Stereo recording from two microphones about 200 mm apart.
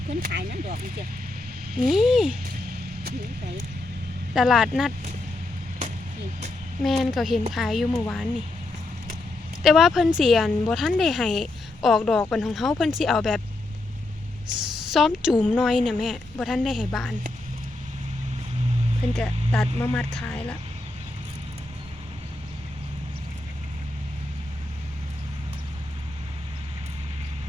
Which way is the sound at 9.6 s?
Centre (ahead or behind).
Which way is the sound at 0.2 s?
45° right (ahead or behind).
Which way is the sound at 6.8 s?
Centre (ahead or behind).